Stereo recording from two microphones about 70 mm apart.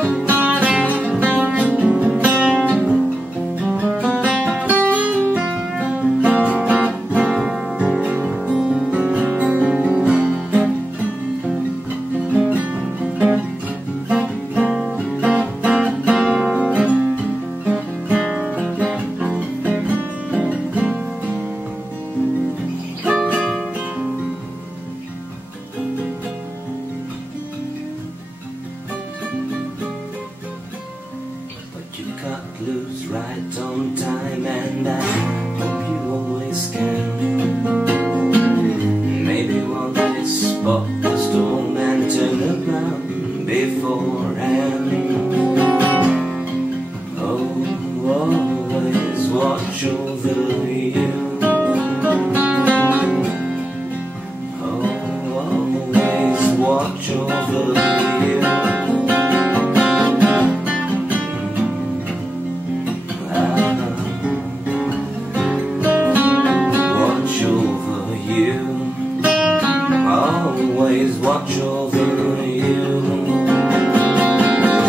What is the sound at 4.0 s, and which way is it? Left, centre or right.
Music, centre.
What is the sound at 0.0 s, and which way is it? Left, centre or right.
Music, right.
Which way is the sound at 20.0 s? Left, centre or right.
Centre.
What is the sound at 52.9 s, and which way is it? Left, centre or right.
Music, centre.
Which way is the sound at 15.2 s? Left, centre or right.
Centre.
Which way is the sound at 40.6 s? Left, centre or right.
Centre.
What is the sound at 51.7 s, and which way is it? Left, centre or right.
Guitar, centre.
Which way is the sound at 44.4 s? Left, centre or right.
Centre.